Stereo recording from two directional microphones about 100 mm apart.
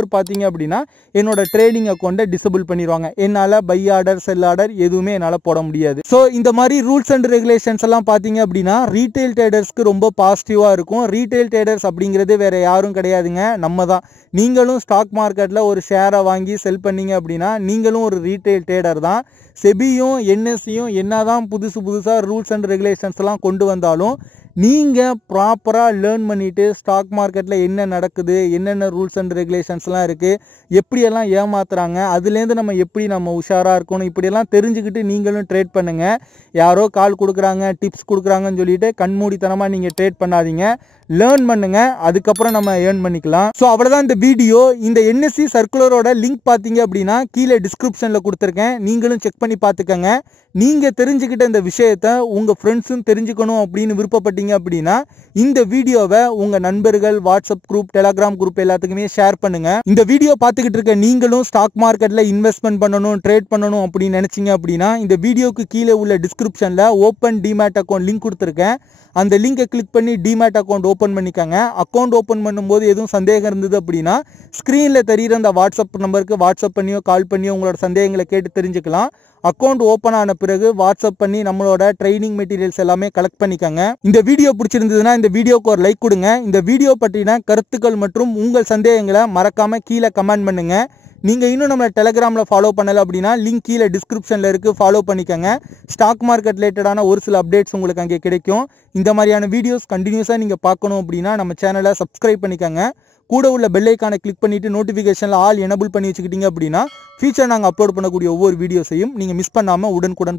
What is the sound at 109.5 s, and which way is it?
Speech, 35° left (ahead or behind).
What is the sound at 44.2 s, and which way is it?
Speech, 25° left (ahead or behind).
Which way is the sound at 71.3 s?
45° left (ahead or behind).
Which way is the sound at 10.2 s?
25° left (ahead or behind).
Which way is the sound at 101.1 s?
40° left (ahead or behind).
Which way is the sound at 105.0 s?
45° left (ahead or behind).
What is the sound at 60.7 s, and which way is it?
Speech, 40° left (ahead or behind).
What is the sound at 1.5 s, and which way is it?
Speech, 20° left (ahead or behind).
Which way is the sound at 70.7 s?
65° left (ahead or behind).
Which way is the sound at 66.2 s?
30° left (ahead or behind).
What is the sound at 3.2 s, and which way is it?
Speech, 30° left (ahead or behind).